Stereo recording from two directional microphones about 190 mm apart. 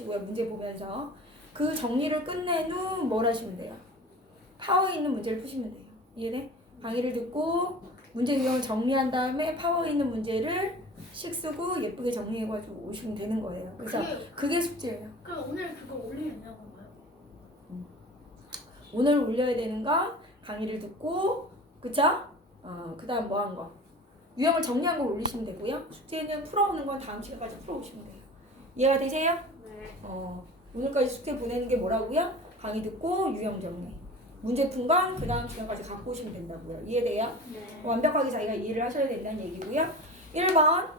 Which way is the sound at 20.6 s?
25° right (ahead or behind).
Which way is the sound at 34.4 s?
35° right (ahead or behind).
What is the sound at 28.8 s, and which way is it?
A woman's voice, 35° right (ahead or behind).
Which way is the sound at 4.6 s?
25° right (ahead or behind).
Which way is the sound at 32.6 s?
35° right (ahead or behind).